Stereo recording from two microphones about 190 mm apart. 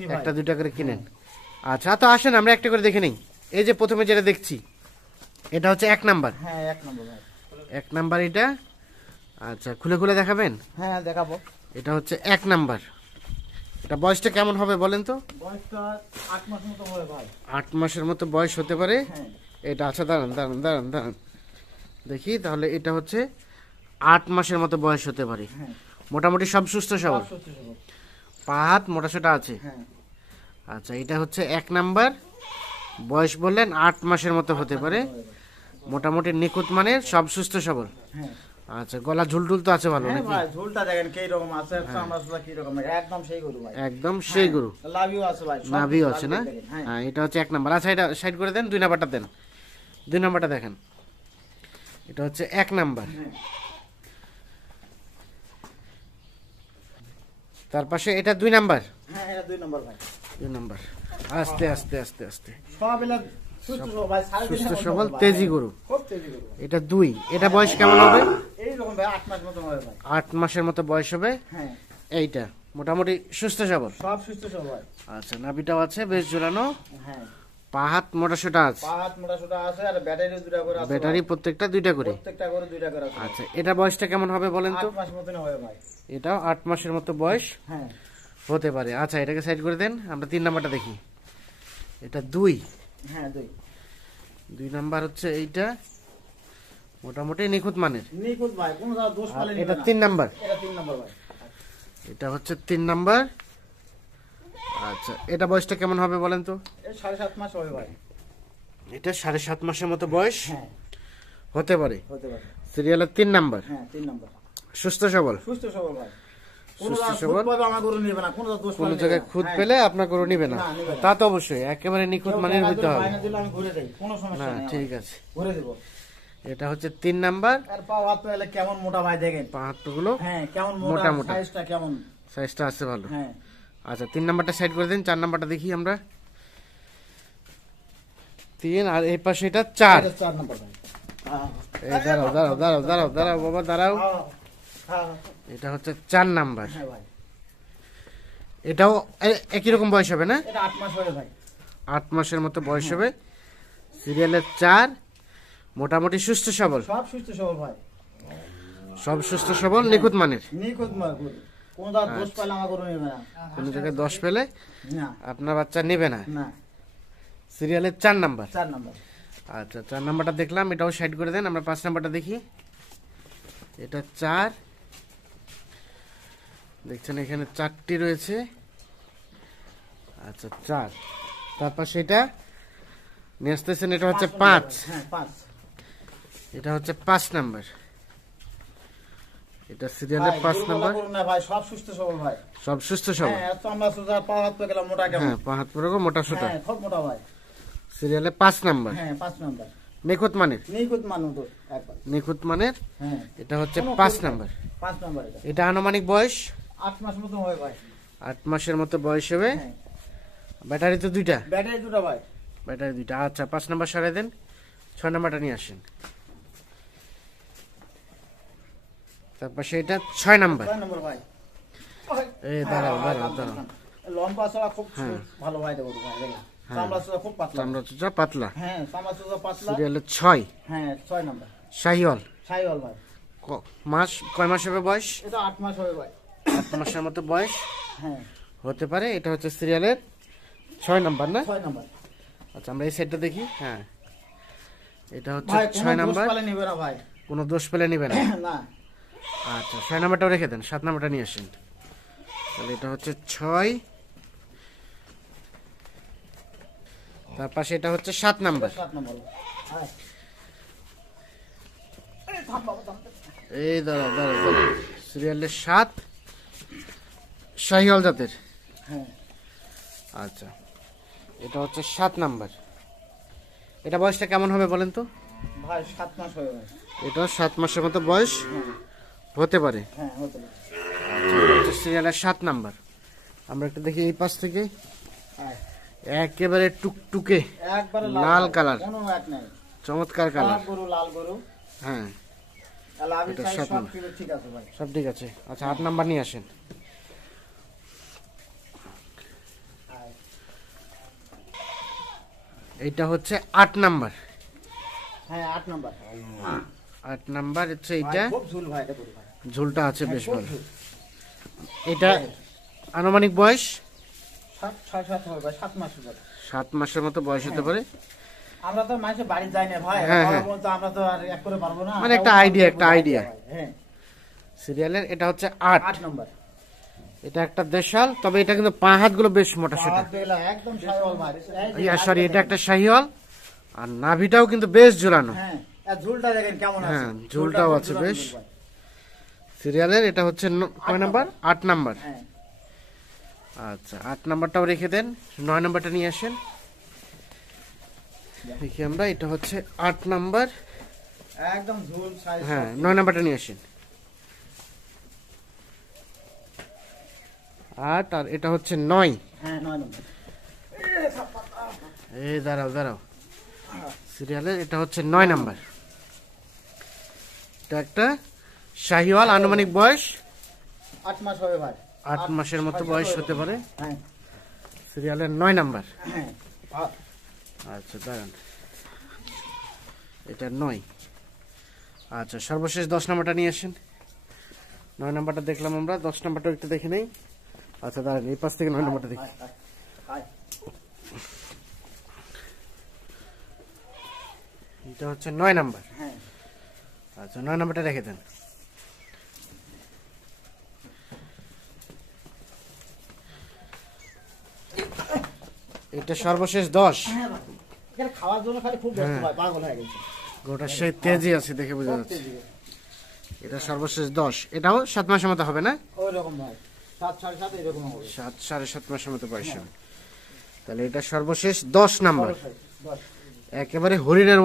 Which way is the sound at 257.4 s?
Centre (ahead or behind).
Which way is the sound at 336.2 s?
20° right (ahead or behind).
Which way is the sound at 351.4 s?
60° right (ahead or behind).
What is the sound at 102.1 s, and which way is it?
Speech, centre (ahead or behind).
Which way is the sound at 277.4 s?
5° left (ahead or behind).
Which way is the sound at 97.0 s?
5° left (ahead or behind).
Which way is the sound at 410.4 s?
Centre (ahead or behind).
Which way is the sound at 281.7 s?
Centre (ahead or behind).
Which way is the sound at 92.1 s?
Centre (ahead or behind).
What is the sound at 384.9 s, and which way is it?
Speech, 10° right (ahead or behind).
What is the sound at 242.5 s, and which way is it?
Speech, centre (ahead or behind).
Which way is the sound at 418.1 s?
Centre (ahead or behind).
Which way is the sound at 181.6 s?
20° right (ahead or behind).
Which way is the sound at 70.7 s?
5° left (ahead or behind).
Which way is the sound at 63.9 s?
15° right (ahead or behind).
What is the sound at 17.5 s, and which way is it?
Speech, centre (ahead or behind).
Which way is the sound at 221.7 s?
Centre (ahead or behind).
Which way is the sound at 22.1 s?
5° right (ahead or behind).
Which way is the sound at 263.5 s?
Centre (ahead or behind).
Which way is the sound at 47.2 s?
Centre (ahead or behind).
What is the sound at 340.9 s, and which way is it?
A woman's voice, 15° left (ahead or behind).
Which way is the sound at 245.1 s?
5° right (ahead or behind).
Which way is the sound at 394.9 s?
5° left (ahead or behind).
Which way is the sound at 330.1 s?
45° right (ahead or behind).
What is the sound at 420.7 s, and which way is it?
Speech, 10° left (ahead or behind).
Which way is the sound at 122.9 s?
30° right (ahead or behind).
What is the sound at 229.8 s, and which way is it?
Speech, 5° left (ahead or behind).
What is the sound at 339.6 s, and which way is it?
Speech, centre (ahead or behind).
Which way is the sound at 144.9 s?
15° left (ahead or behind).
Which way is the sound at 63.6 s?
Centre (ahead or behind).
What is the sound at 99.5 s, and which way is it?
Speech, 15° right (ahead or behind).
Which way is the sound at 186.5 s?
Centre (ahead or behind).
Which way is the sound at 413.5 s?
5° left (ahead or behind).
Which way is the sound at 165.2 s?
Centre (ahead or behind).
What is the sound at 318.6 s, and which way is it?
Speech, 5° right (ahead or behind).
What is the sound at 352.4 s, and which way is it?
Speech, centre (ahead or behind).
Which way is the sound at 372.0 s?
Centre (ahead or behind).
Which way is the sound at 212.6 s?
5° right (ahead or behind).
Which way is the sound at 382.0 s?
Centre (ahead or behind).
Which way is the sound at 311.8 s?
5° right (ahead or behind).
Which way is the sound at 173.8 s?
Centre (ahead or behind).